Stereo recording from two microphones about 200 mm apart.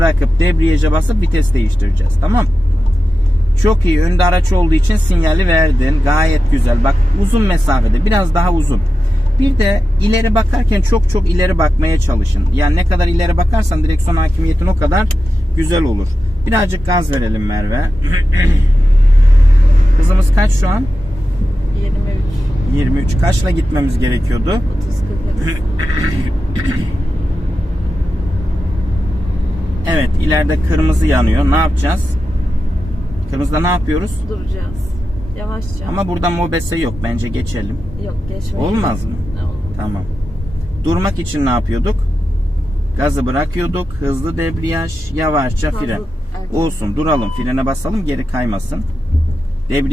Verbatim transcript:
bırakıp debriyaja basıp vites değiştireceğiz. Tamam. Çok iyi. Önde araç olduğu için sinyali verdin. Gayet güzel. Bak uzun mesafede. Biraz daha uzun. Bir de ileri bakarken çok çok ileri bakmaya çalışın. Yani ne kadar ileri bakarsan direksiyon hakimiyetin o kadar güzel olur. Birazcık gaz verelim Merve. Hızımız kaç şu an? yirmi üç. yirmi üç. Kaçla gitmemiz gerekiyordu? otuz kırk. Evet, ileride kırmızı yanıyor. Ne yapacağız? Kırmızıda ne yapıyoruz? Duracağız. Yavaşça. Ama burada mobese yok. Bence geçelim. Yok, geçmeyelim. Olmaz mı? Olmaz. Tamam. Durmak için ne yapıyorduk? Gazı bırakıyorduk. Hızlı debriyaj, yavaşça fren. Olsun, duralım. Frene basalım, geri kaymasın. Debriyaj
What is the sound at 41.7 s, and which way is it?
Speech, 20° right (ahead or behind).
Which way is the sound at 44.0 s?
15° right (ahead or behind).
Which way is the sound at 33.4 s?
15° right (ahead or behind).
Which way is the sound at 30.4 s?
15° right (ahead or behind).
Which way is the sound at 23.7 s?
15° right (ahead or behind).